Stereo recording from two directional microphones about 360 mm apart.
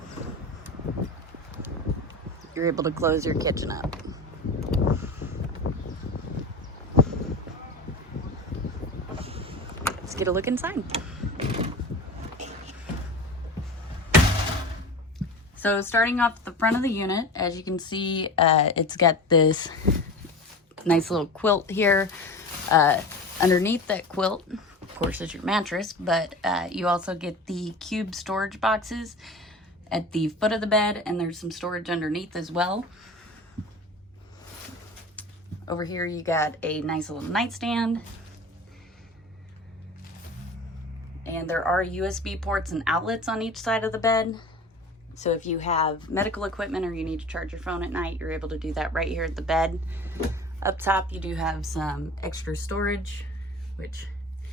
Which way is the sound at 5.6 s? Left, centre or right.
Left.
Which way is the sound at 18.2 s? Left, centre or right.
Centre.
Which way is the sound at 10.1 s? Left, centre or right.
Centre.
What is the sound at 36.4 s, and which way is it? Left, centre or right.
Speech, centre.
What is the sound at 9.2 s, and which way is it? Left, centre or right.
Vehicle, centre.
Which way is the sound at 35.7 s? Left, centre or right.
Centre.